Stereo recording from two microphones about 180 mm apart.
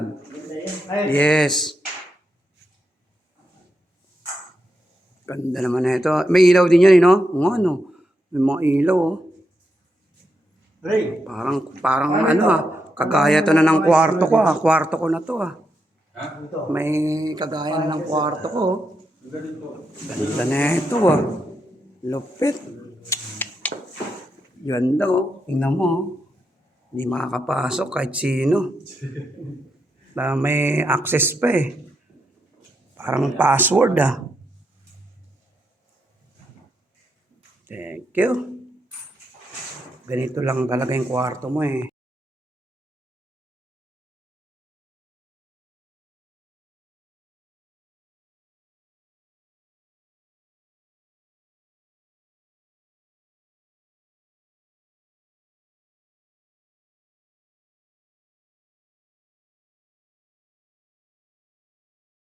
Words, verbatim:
Yes. Ganda naman na ito. May ilaw din yan, eh, no? Ang ano? May mga ilaw, oh. Ray. Parang, parang ano, ano ah. Kagaya to na ng kwarto ko, ah. Kwarto ko na to, ah. May kagaya na ng kwarto ko. Ganda na ito, ah. Lupit. Ganda, oh. Tingnan mo, oh. Hindi makakapasok kahit sino. May access pa, eh. Parang password, ah. Thank you. Ganito lang talaga yung kwarto mo, eh.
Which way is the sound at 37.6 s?
10° right (ahead or behind).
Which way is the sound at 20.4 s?
10° left (ahead or behind).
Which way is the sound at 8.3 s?
10° right (ahead or behind).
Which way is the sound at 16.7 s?
15° right (ahead or behind).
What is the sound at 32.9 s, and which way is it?
Speech, 10° right (ahead or behind).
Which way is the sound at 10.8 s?
Centre (ahead or behind).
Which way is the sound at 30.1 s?
10° right (ahead or behind).